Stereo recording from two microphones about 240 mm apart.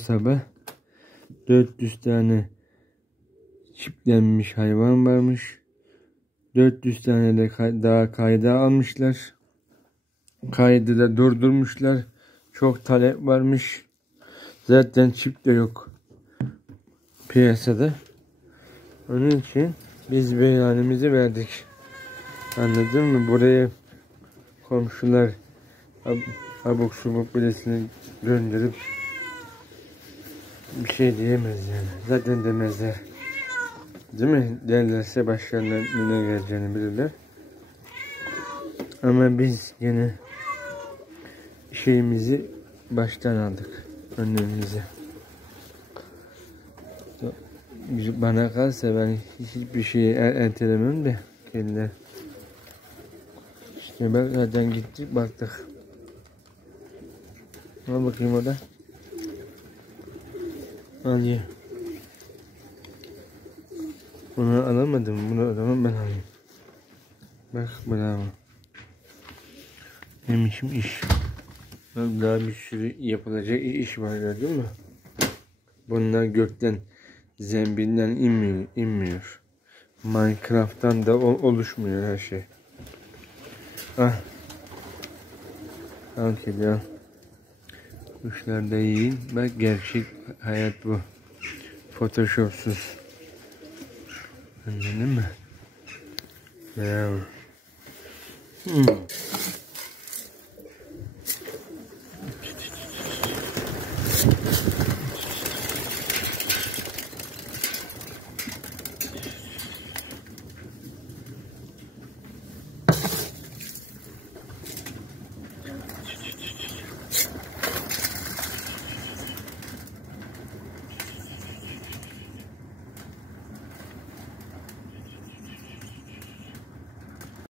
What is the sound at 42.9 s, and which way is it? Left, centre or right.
Speech, centre.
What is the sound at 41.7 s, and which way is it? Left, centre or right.
Speech, centre.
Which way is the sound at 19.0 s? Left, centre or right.
Centre.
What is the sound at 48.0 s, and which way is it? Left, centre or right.
Speech, centre.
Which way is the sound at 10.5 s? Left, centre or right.
Centre.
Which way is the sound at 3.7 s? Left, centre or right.
Centre.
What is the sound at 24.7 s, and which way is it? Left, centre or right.
Speech, centre.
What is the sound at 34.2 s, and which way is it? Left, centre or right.
A man's voice, centre.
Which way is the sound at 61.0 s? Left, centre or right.
Centre.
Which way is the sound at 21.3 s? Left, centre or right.
Centre.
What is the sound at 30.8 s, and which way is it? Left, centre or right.
A man's voice, centre.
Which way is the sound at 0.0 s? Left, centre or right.
Centre.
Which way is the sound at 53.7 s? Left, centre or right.
Centre.